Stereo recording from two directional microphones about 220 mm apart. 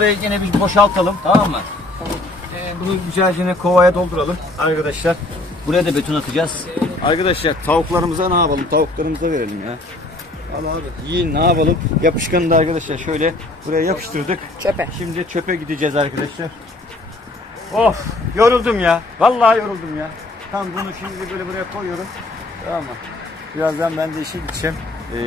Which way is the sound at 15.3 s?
35° right (ahead or behind).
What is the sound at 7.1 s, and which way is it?
Speech, 25° left (ahead or behind).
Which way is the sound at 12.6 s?
35° right (ahead or behind).